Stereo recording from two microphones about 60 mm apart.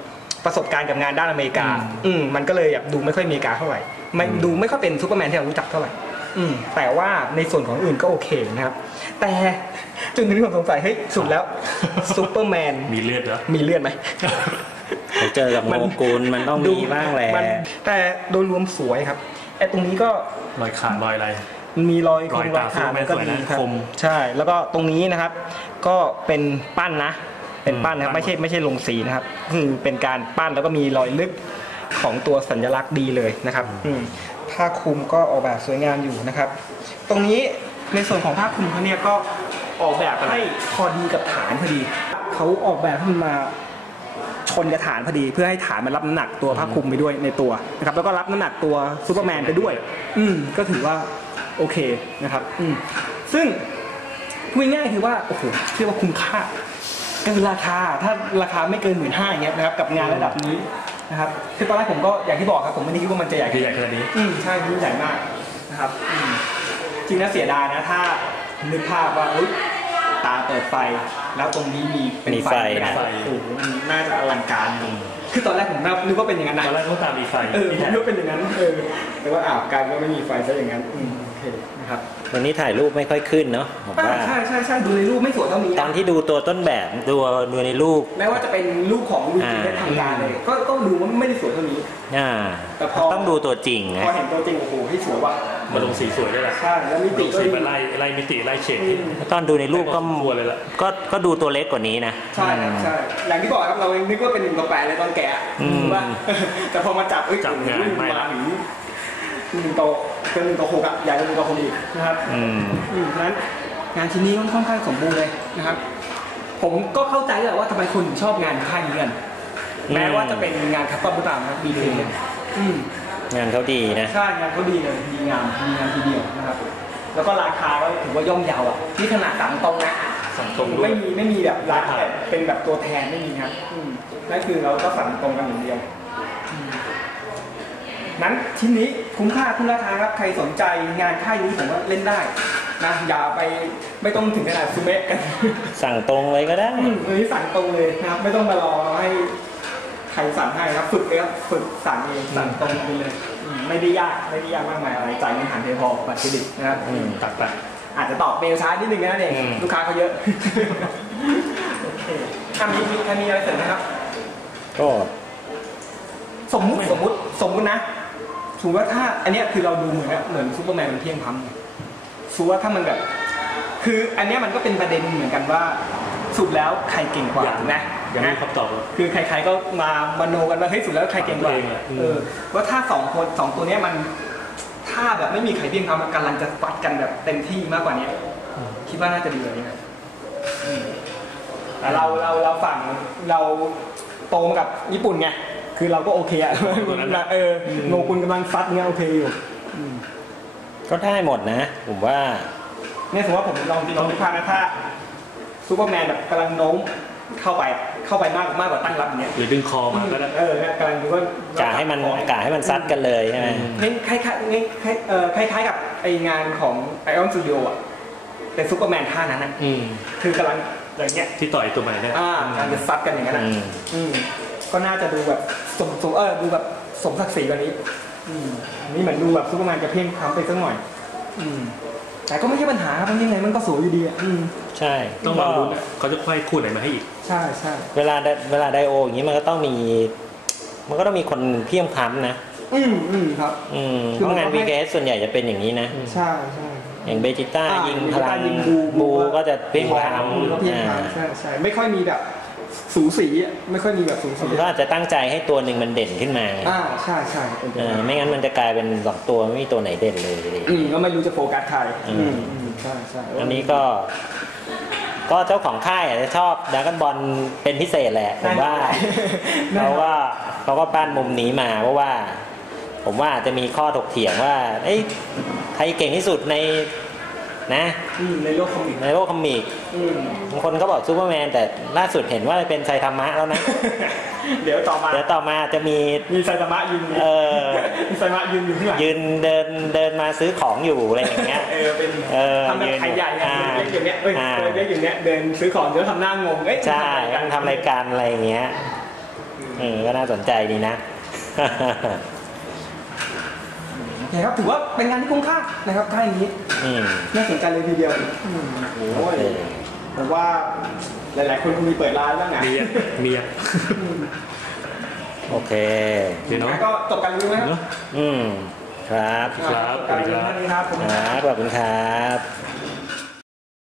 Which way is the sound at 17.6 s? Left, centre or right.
Right.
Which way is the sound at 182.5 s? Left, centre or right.
Centre.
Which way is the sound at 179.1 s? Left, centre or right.
Right.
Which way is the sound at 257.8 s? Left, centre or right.
Centre.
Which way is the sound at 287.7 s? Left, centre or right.
Centre.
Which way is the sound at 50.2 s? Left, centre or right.
Right.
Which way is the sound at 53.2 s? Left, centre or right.
Right.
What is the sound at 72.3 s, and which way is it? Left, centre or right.
A man's voice, centre.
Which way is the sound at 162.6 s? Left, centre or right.
Centre.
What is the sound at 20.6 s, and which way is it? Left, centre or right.
Speech, right.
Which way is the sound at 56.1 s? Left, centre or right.
Right.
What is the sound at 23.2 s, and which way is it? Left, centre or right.
A man's voice, centre.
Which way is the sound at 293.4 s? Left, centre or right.
Centre.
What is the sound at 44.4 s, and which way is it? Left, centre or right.
Speech, right.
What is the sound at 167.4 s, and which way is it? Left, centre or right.
A man's voice, right.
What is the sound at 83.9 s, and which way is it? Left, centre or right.
Speech, centre.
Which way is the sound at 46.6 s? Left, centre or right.
Right.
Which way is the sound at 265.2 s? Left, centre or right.
Centre.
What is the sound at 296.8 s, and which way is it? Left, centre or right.
A man's voice, centre.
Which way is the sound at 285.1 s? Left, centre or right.
Centre.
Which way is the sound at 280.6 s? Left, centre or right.
Centre.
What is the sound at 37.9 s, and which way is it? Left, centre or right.
A man's voice, centre.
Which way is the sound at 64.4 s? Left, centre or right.
Centre.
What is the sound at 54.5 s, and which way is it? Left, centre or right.
A man's voice, right.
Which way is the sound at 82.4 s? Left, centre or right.
Centre.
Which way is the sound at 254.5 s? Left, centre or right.
Centre.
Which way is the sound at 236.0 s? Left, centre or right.
Left.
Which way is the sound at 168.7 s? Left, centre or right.
Right.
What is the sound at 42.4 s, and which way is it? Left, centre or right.
Speech, right.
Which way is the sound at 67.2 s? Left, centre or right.
Centre.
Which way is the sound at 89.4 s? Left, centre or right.
Centre.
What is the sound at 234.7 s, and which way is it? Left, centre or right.
Speech, centre.